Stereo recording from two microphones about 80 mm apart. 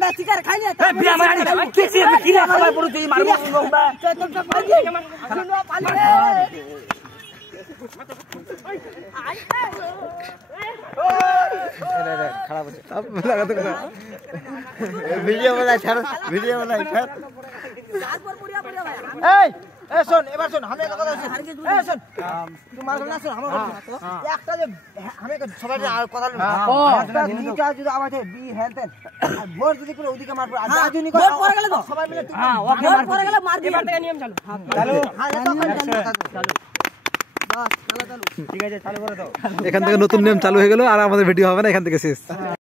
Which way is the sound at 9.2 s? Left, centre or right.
Centre.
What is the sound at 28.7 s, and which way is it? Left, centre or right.
A man's voice, right.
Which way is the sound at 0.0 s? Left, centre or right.
Right.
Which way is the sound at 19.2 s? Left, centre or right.
Centre.